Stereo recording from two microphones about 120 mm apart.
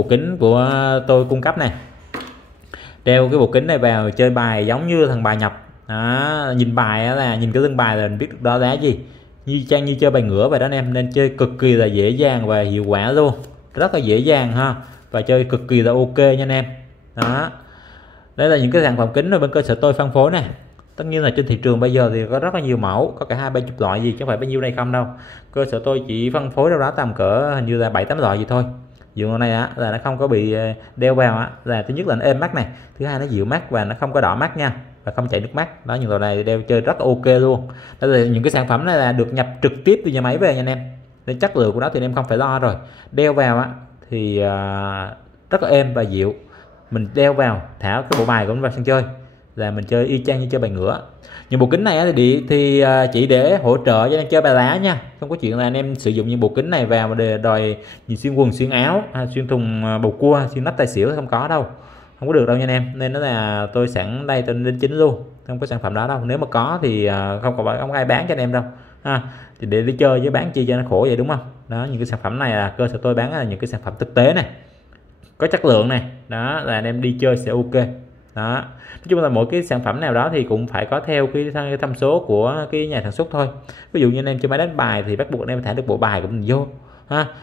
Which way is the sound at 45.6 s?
30° left (ahead or behind).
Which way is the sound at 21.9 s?
30° left (ahead or behind).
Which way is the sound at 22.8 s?
35° left (ahead or behind).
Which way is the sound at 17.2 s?
25° left (ahead or behind).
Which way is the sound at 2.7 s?
40° left (ahead or behind).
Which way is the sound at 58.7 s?
35° left (ahead or behind).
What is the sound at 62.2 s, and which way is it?
Speech, 15° left (ahead or behind).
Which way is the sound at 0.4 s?
40° left (ahead or behind).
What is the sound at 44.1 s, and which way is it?
Speech, 25° left (ahead or behind).